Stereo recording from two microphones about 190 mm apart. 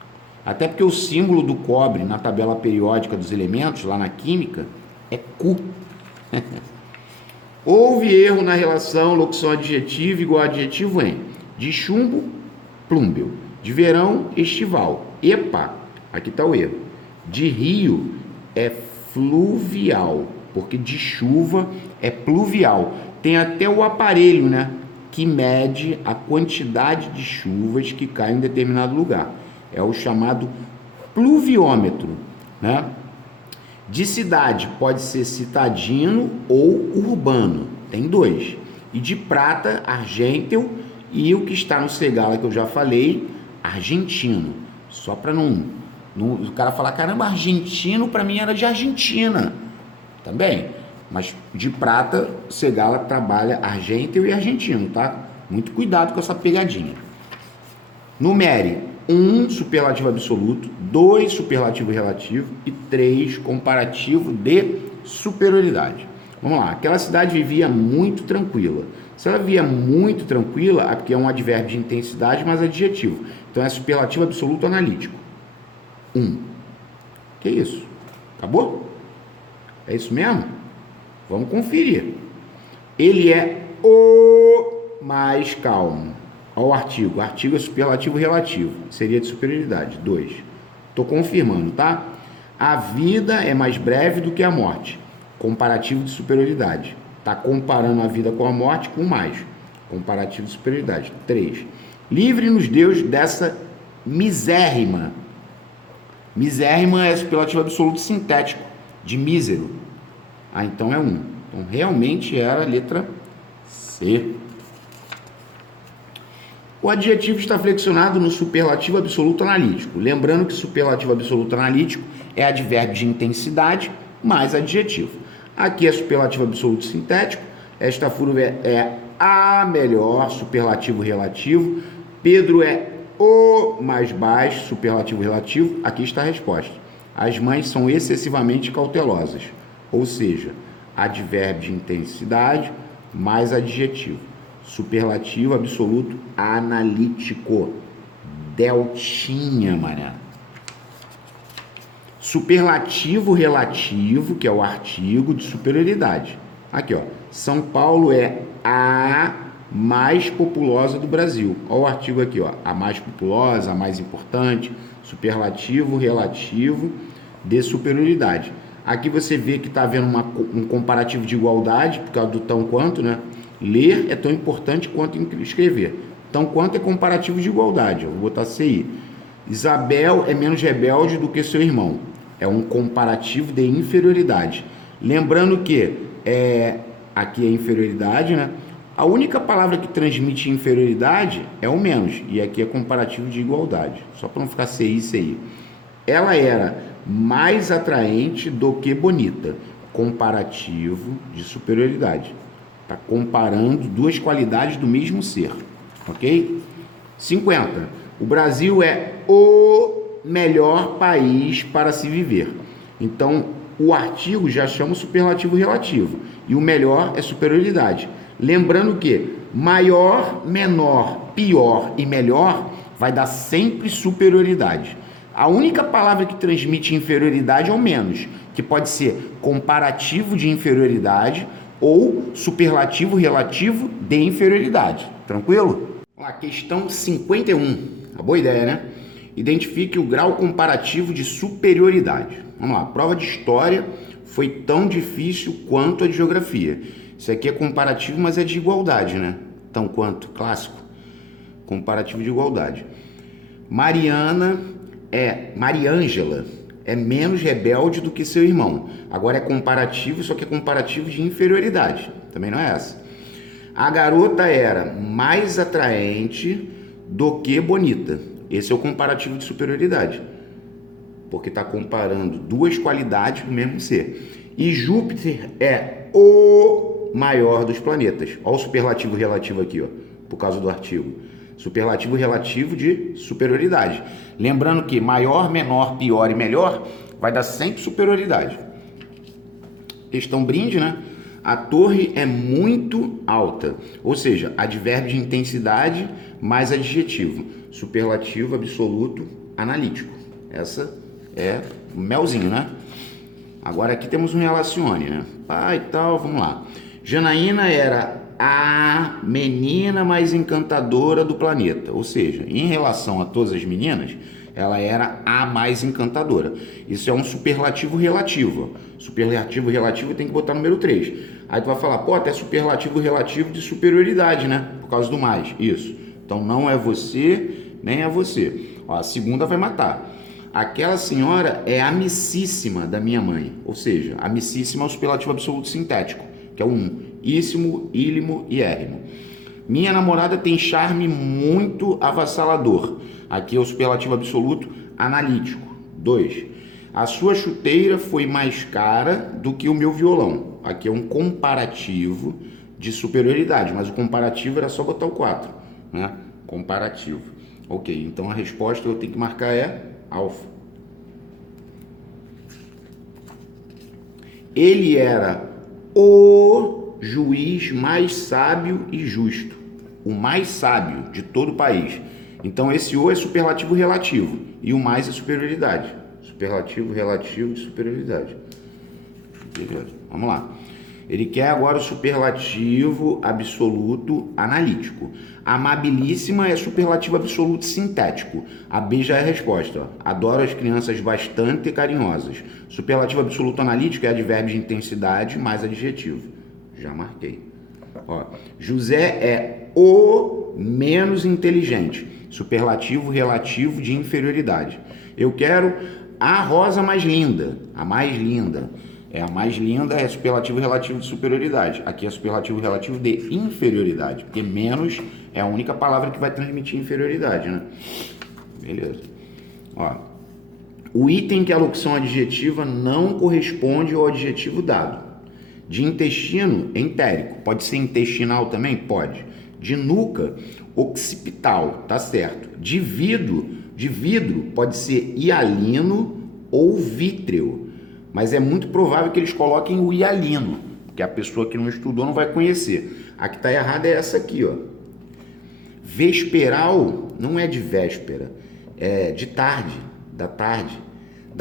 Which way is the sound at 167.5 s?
45° left (ahead or behind).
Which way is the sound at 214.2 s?
45° left (ahead or behind).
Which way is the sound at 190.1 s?
40° left (ahead or behind).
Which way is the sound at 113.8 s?
25° left (ahead or behind).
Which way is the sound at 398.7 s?
45° left (ahead or behind).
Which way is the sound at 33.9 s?
45° left (ahead or behind).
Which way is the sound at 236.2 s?
50° left (ahead or behind).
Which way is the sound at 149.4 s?
50° left (ahead or behind).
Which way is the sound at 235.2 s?
15° left (ahead or behind).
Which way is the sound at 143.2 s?
45° left (ahead or behind).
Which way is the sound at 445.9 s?
45° left (ahead or behind).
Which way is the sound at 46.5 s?
30° left (ahead or behind).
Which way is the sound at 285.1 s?
35° left (ahead or behind).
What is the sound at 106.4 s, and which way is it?
Speech, 40° left (ahead or behind).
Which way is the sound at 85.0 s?
45° left (ahead or behind).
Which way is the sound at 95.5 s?
45° left (ahead or behind).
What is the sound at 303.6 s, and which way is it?
Speech, 45° left (ahead or behind).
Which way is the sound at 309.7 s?
45° left (ahead or behind).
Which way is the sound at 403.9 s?
45° left (ahead or behind).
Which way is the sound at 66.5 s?
50° left (ahead or behind).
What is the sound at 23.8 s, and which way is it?
Speech, 40° left (ahead or behind).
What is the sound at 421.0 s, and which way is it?
A man's voice, 45° left (ahead or behind).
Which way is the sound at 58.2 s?
40° left (ahead or behind).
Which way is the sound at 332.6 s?
45° left (ahead or behind).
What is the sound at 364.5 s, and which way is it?
Speech, 40° left (ahead or behind).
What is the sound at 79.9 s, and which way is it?
Speech, 45° left (ahead or behind).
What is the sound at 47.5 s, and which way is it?
Speech, 30° left (ahead or behind).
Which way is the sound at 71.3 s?
45° left (ahead or behind).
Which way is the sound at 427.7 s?
45° left (ahead or behind).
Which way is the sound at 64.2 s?
10° left (ahead or behind).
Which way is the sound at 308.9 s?
40° left (ahead or behind).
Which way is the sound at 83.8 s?
40° left (ahead or behind).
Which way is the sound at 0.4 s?
35° left (ahead or behind).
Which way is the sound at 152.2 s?
45° left (ahead or behind).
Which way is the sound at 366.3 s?
50° left (ahead or behind).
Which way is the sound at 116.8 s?
45° left (ahead or behind).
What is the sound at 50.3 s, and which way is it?
Speech, 30° left (ahead or behind).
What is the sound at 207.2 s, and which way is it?
A man's voice, 45° left (ahead or behind).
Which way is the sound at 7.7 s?
45° left (ahead or behind).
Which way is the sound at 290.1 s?
45° left (ahead or behind).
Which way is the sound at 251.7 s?
40° left (ahead or behind).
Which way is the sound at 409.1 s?
35° left (ahead or behind).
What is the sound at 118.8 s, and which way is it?
Speech, 50° left (ahead or behind).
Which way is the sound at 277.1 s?
45° left (ahead or behind).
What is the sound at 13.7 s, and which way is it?
Speech, 45° left (ahead or behind).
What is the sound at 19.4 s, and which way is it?
A man's voice, 45° left (ahead or behind).